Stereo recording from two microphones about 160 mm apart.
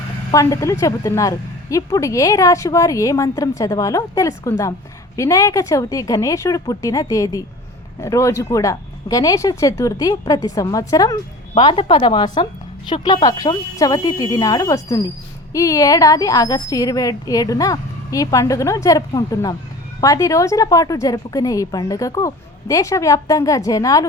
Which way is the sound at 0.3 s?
20° left (ahead or behind).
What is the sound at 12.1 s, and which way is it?
A woman's voice, 25° left (ahead or behind).